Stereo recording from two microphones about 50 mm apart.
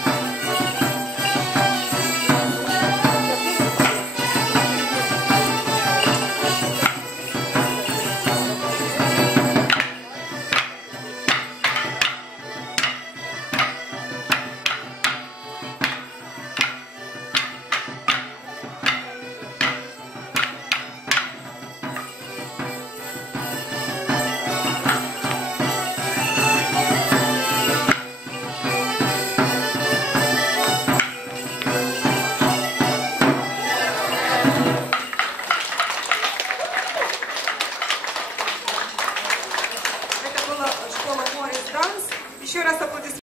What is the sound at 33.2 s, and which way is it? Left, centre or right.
Bagpipes, centre.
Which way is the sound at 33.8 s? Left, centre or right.
Centre.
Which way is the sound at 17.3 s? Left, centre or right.
Centre.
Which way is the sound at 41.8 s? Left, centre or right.
Centre.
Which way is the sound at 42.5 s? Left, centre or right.
Centre.